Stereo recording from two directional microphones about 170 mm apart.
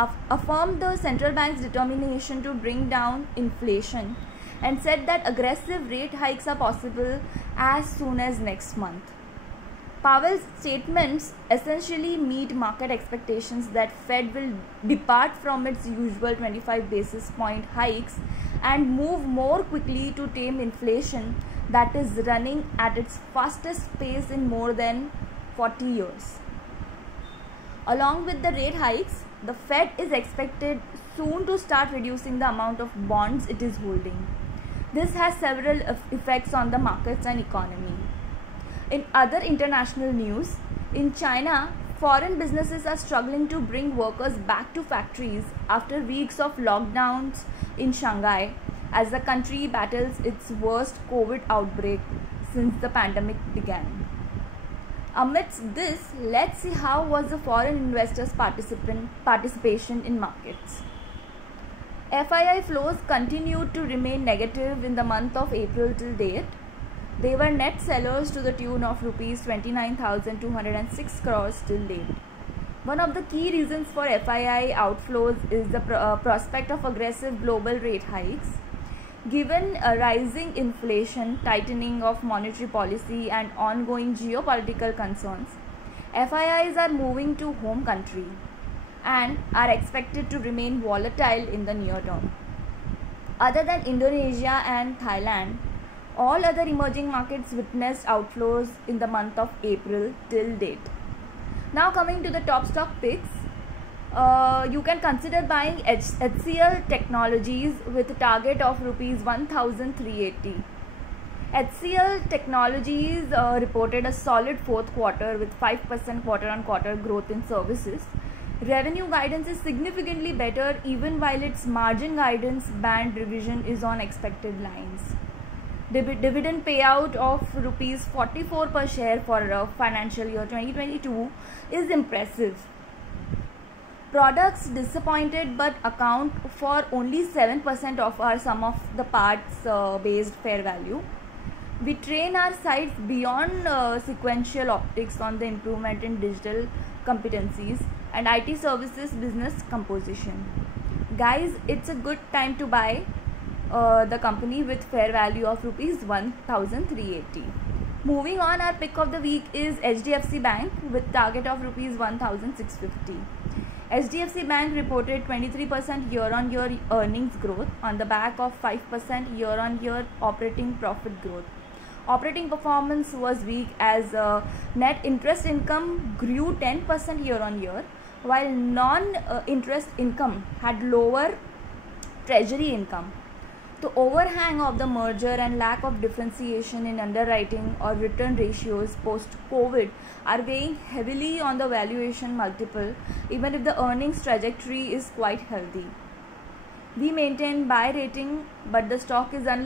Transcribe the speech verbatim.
affirmed the central bank's determination to bring down inflation and said that aggressive rate hikes are possible as soon as next month. Powell's statements essentially meet market expectations that Fed will depart from its usual twenty-five basis point hikes and move more quickly to tame inflation that is running at its fastest pace in more than forty years. Along with the rate hikes, the Fed is expected soon to start reducing the amount of bonds it is holding. This has several effects on the markets and economy. In other international news, in China, foreign businesses are struggling to bring workers back to factories after weeks of lockdowns in Shanghai as the country battles its worst COVID outbreak since the pandemic began. Amidst this, let's see how was the foreign investors' participant participation in markets. F I I flows continued to remain negative in the month of April till date. They were net sellers to the tune of rupees twenty-nine thousand two hundred six crores till date. One of the key reasons for F I I outflows is the pro uh, prospect of aggressive global rate hikes. Given a rising inflation, tightening of monetary policy and ongoing geopolitical concerns, F I Is are moving to home country and are expected to remain volatile in the near term. Other than Indonesia and Thailand, all other emerging markets witnessed outflows in the month of April till date. Now coming to the top stock picks, uh, you can consider buying H C L Technologies with a target of rupees one thousand three hundred eighty. H C L Technologies uh, reported a solid fourth quarter with five percent quarter-on-quarter growth in services. Revenue guidance is significantly better even while its margin guidance band revision is on expected lines. Dividend payout of rupees forty-four per share for uh, financial year twenty twenty-two is impressive. Products disappointed but account for only seven percent of our sum of the parts uh, based fair value. We train our sights beyond uh, sequential optics on the improvement in digital competencies and I T services business composition. Guys, it's a good time to buy Uh, the company with fair value of rupees one thousand three hundred eighty. Moving on, our pick of the week is H D F C Bank with target of rupees one thousand six hundred fifty. H D F C Bank reported twenty-three percent year-on-year earnings growth on the back of five percent year-on-year operating profit growth. Operating performance was weak as uh, net interest income grew ten percent year-on-year while non-interest uh, income had lower treasury income. The overhang of the merger and lack of differentiation in underwriting or return ratios post-COVID are weighing heavily on the valuation multiple, even if the earnings trajectory is quite healthy. We maintain buy rating, but the stock is unlikely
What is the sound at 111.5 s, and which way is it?
A woman's voice, 15° left (ahead or behind).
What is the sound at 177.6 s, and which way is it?
A woman's voice, 15° left (ahead or behind).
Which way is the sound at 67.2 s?
15° left (ahead or behind).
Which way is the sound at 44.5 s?
15° left (ahead or behind).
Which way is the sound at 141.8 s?
15° left (ahead or behind).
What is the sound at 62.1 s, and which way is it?
A woman's voice, 15° left (ahead or behind).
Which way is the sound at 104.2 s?
10° left (ahead or behind).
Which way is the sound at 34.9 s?
10° left (ahead or behind).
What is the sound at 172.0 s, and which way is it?
A woman's voice, 15° left (ahead or behind).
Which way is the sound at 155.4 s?
10° left (ahead or behind).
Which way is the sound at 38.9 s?
15° left (ahead or behind).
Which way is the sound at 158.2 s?
15° left (ahead or behind).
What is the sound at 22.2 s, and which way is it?
A woman's voice, 15° left (ahead or behind).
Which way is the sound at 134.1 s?
15° left (ahead or behind).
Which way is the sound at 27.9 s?
20° left (ahead or behind).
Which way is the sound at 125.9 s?
10° left (ahead or behind).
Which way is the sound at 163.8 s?
15° left (ahead or behind).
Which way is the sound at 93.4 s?
15° left (ahead or behind).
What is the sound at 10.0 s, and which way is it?
A woman's voice, 15° left (ahead or behind).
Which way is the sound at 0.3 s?
20° left (ahead or behind).